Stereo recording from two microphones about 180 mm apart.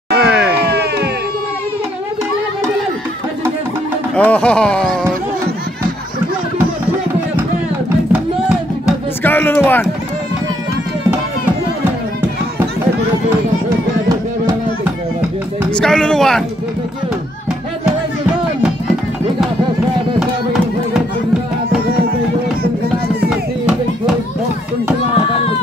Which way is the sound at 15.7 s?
5° left (ahead or behind).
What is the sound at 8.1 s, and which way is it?
Music, 5° right (ahead or behind).